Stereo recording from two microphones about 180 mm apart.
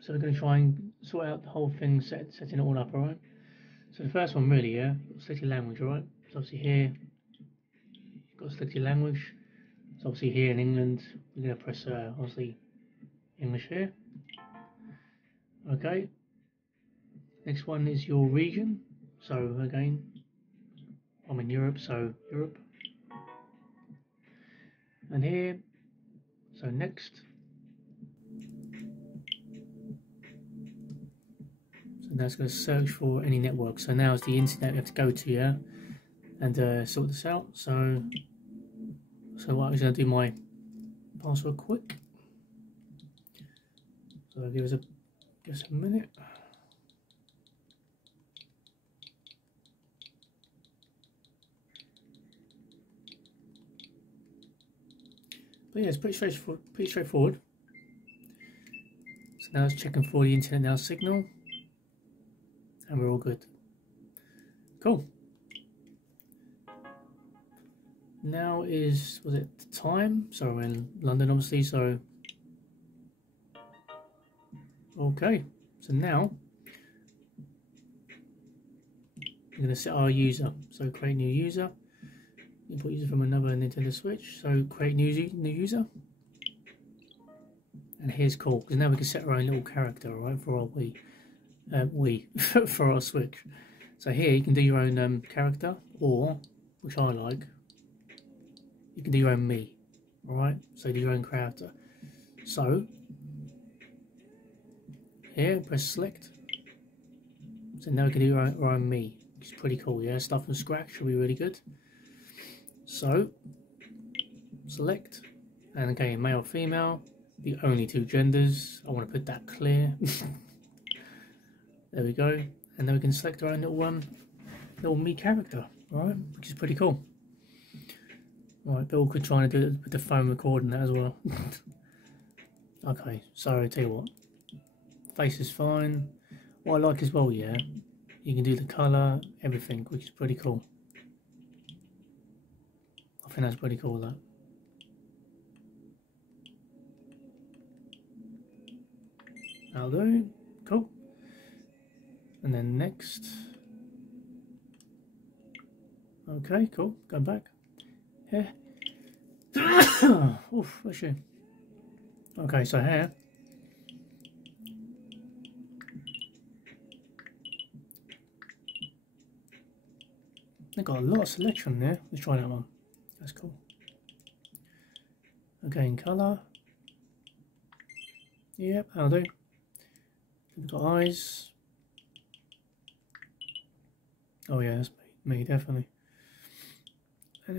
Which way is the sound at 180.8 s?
65° left (ahead or behind).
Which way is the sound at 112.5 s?
60° left (ahead or behind).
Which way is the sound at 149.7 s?
65° left (ahead or behind).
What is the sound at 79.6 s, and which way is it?
Speech, 60° left (ahead or behind).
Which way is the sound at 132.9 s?
65° left (ahead or behind).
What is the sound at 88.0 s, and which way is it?
Speech, 60° left (ahead or behind).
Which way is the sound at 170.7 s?
65° left (ahead or behind).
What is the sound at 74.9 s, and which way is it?
Speech, 60° left (ahead or behind).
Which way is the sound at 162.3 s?
65° left (ahead or behind).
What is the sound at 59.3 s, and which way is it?
Speech, 60° left (ahead or behind).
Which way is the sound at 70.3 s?
55° left (ahead or behind).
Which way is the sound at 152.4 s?
65° left (ahead or behind).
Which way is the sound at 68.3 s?
55° left (ahead or behind).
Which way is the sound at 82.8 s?
55° left (ahead or behind).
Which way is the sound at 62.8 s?
60° left (ahead or behind).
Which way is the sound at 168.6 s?
30° left (ahead or behind).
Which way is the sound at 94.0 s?
60° left (ahead or behind).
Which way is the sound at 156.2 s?
65° left (ahead or behind).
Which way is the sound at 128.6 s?
65° left (ahead or behind).